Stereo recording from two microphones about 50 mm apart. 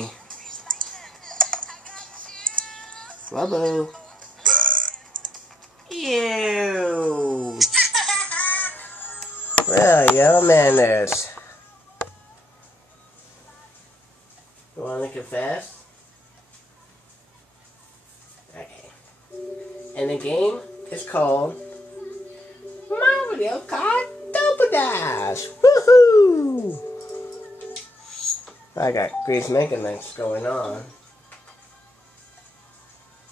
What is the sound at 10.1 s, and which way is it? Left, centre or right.
Speech, left.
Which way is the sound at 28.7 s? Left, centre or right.
Left.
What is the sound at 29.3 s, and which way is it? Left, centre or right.
Speech, left.